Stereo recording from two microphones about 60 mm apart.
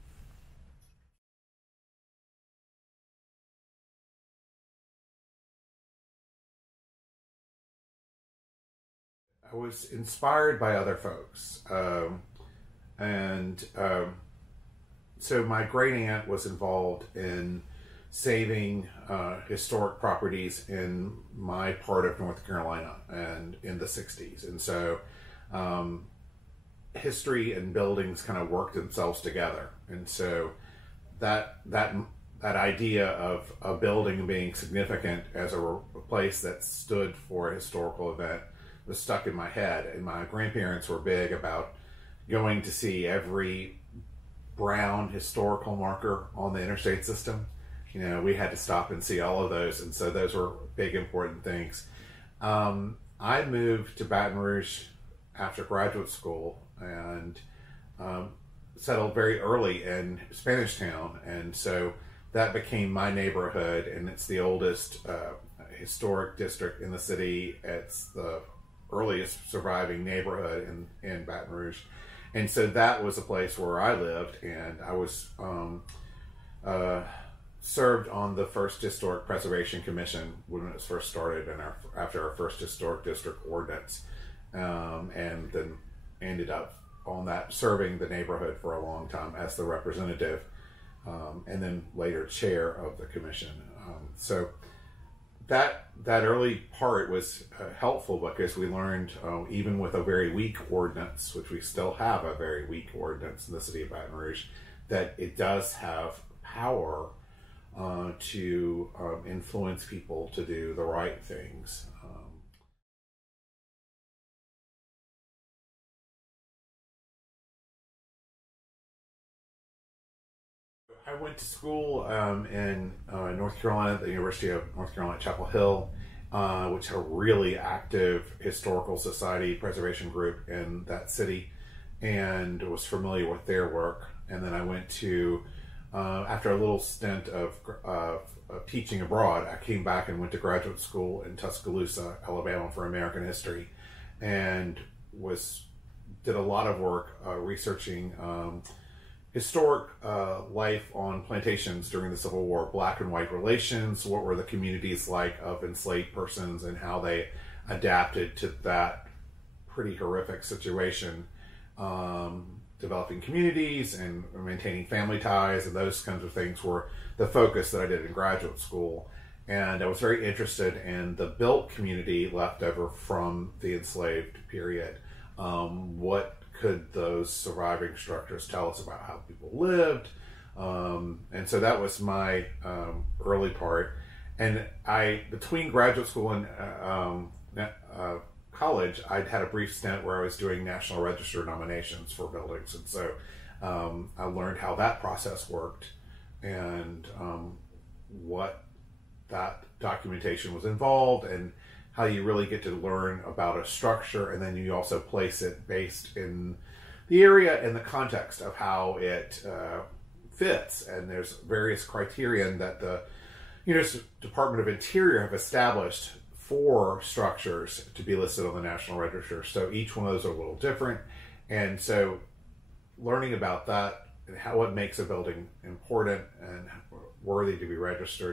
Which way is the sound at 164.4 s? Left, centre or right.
Left.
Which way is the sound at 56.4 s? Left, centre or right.
Centre.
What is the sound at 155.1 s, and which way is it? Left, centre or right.
Speech, left.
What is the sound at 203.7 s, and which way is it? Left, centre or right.
Speech, centre.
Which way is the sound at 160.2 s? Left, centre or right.
Centre.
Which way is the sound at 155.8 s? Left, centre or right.
Centre.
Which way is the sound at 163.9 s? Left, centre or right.
Centre.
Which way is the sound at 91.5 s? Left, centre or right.
Centre.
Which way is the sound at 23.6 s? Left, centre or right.
Left.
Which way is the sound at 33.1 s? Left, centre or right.
Centre.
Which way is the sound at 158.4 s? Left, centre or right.
Centre.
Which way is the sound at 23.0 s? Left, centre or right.
Left.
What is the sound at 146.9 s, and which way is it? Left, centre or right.
Speech, centre.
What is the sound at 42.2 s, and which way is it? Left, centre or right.
Speech, left.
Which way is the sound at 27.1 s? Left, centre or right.
Centre.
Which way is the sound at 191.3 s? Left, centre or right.
Centre.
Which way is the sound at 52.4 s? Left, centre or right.
Left.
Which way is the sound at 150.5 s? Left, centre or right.
Left.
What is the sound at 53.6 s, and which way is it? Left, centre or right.
Speech, centre.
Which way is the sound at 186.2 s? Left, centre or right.
Centre.